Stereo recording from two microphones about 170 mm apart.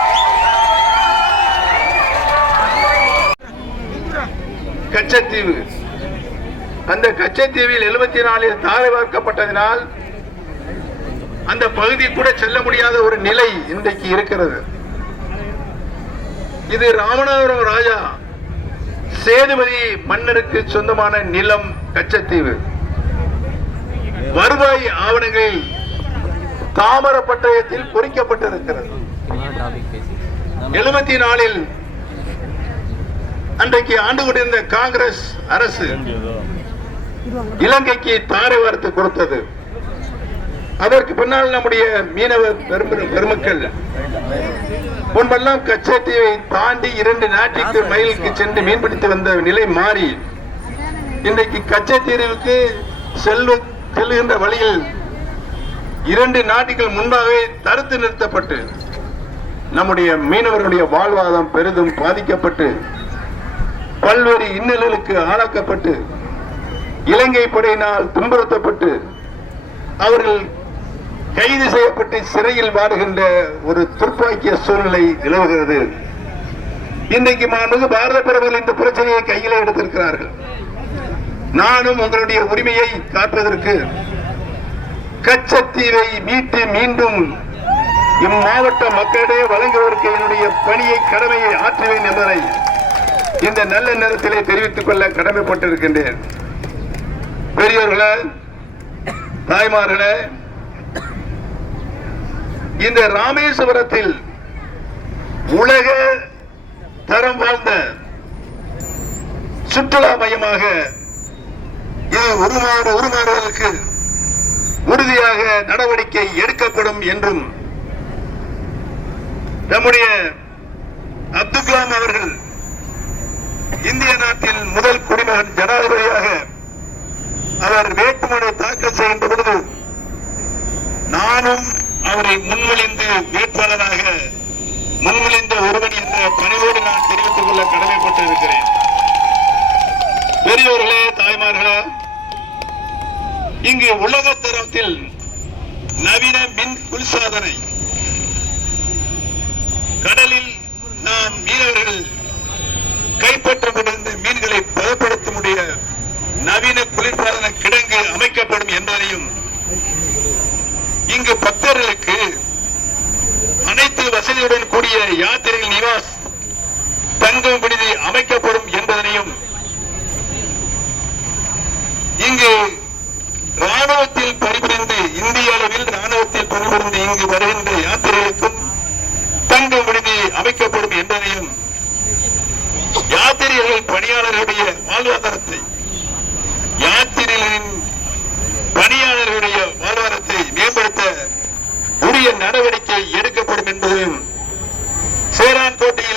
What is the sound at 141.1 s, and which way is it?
Speech, 5° right (ahead or behind).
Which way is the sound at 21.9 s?
Centre (ahead or behind).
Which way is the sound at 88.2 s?
Centre (ahead or behind).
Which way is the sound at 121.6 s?
5° right (ahead or behind).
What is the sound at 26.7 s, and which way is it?
A man's voice, centre (ahead or behind).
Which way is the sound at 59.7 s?
Centre (ahead or behind).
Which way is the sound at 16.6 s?
Centre (ahead or behind).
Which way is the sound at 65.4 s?
Centre (ahead or behind).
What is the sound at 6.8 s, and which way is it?
A man's voice, centre (ahead or behind).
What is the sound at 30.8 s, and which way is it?
A man's voice, 5° right (ahead or behind).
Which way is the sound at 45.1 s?
Centre (ahead or behind).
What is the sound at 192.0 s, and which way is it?
A man's voice, 5° right (ahead or behind).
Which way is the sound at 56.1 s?
Centre (ahead or behind).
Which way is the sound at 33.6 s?
Centre (ahead or behind).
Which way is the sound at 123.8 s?
5° right (ahead or behind).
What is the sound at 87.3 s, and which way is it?
Vehicle, 65° right (ahead or behind).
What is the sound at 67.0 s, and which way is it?
A man's voice, centre (ahead or behind).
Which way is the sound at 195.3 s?
5° right (ahead or behind).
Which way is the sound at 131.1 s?
Centre (ahead or behind).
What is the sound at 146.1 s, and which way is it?
A man's voice, 10° right (ahead or behind).